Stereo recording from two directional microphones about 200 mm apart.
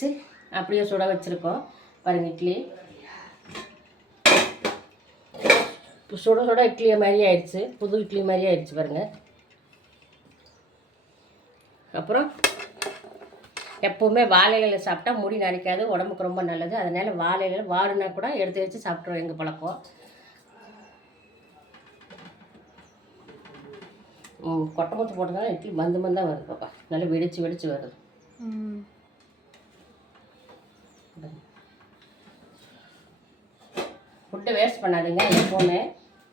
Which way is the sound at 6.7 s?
30° right (ahead or behind).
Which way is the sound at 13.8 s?
50° right (ahead or behind).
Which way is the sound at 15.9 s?
20° right (ahead or behind).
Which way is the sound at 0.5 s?
10° right (ahead or behind).